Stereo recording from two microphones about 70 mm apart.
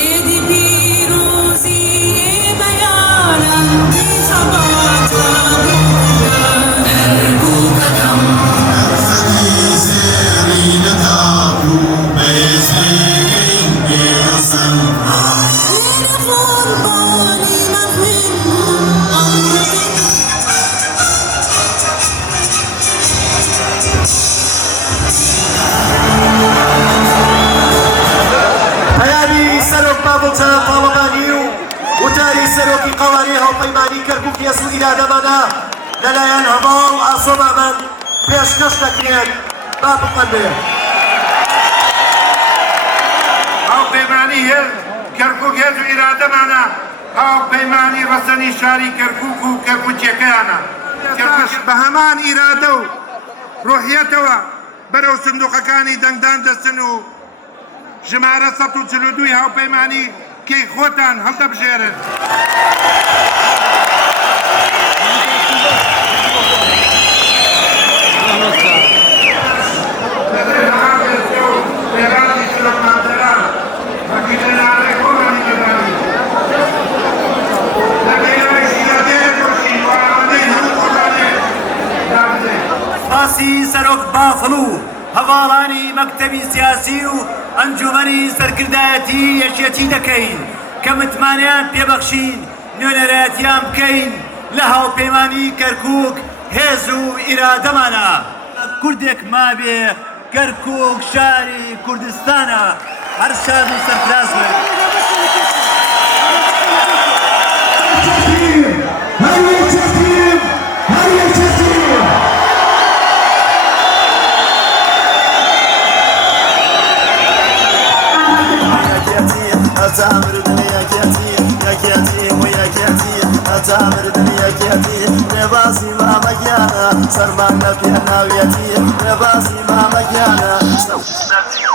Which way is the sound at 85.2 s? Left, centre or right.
Right.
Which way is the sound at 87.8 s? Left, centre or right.
Right.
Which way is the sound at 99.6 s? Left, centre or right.
Left.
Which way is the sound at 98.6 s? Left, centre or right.
Left.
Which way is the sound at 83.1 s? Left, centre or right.
Right.